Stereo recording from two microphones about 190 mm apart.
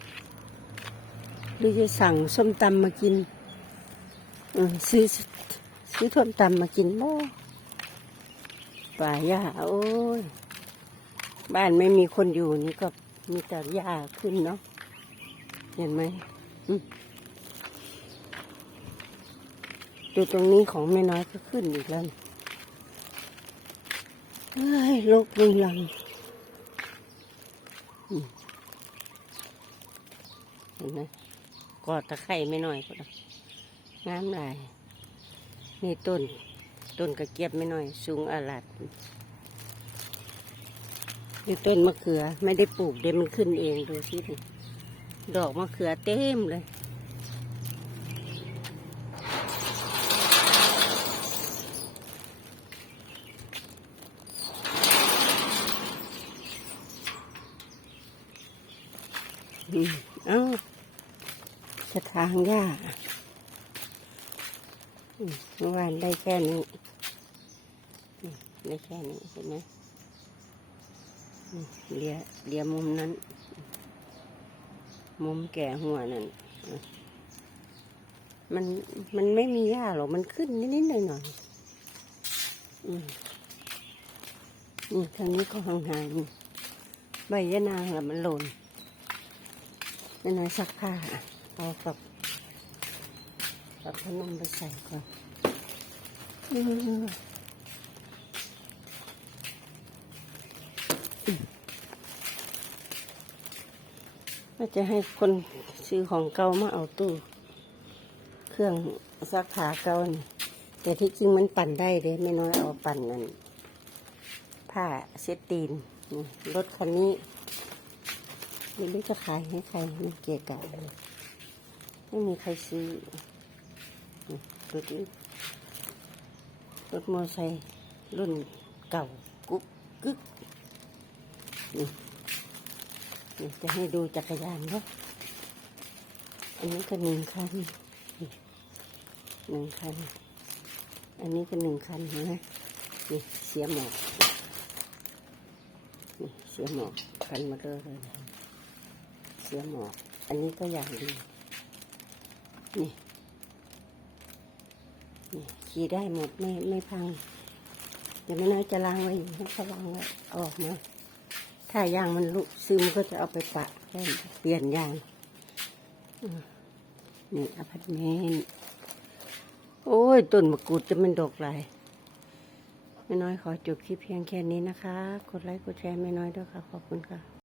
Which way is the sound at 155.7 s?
Centre (ahead or behind).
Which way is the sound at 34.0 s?
Centre (ahead or behind).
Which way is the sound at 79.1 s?
15° left (ahead or behind).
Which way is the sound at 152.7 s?
15° left (ahead or behind).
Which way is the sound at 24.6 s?
35° left (ahead or behind).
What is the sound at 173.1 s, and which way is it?
A woman's voice, centre (ahead or behind).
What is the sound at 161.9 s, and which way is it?
Speech, 20° left (ahead or behind).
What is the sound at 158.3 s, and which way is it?
Speech, 30° left (ahead or behind).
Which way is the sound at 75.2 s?
5° left (ahead or behind).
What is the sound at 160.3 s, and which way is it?
Speech, 5° right (ahead or behind).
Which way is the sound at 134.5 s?
Centre (ahead or behind).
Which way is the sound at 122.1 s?
10° left (ahead or behind).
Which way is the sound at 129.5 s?
10° left (ahead or behind).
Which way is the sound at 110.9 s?
20° left (ahead or behind).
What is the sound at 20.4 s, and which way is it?
Speech, 15° left (ahead or behind).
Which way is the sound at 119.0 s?
30° left (ahead or behind).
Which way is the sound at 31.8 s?
Centre (ahead or behind).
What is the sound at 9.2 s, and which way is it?
Speech, 10° left (ahead or behind).